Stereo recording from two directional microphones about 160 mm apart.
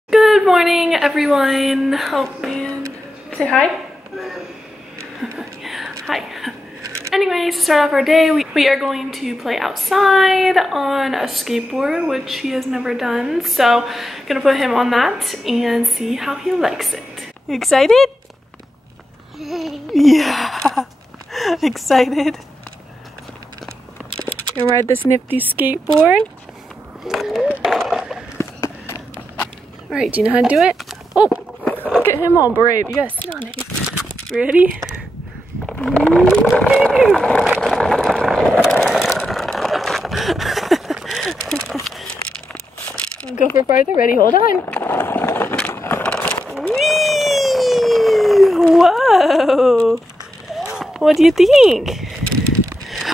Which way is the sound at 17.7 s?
Centre (ahead or behind).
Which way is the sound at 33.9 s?
5° right (ahead or behind).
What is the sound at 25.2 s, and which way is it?
Speech, 10° right (ahead or behind).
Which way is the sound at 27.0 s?
Centre (ahead or behind).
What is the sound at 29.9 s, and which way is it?
Speech, 5° right (ahead or behind).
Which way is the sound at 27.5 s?
5° left (ahead or behind).